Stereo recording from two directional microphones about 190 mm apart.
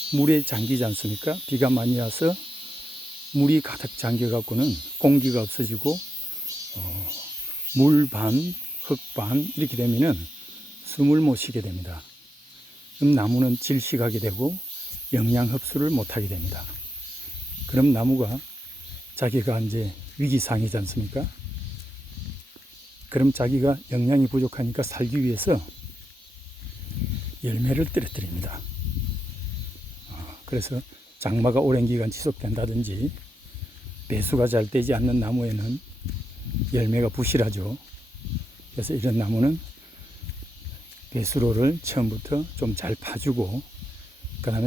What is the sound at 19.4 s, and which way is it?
Speech, 25° right (ahead or behind).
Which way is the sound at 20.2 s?
15° right (ahead or behind).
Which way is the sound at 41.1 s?
15° right (ahead or behind).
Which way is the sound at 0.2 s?
10° right (ahead or behind).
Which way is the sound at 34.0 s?
15° right (ahead or behind).